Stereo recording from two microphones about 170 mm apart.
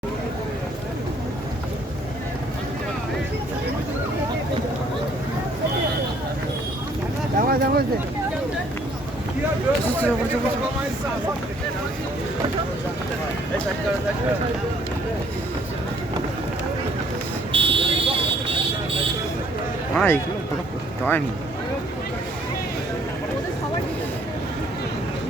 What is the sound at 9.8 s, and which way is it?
Speech, 10° left (ahead or behind).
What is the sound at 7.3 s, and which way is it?
Speech, 60° right (ahead or behind).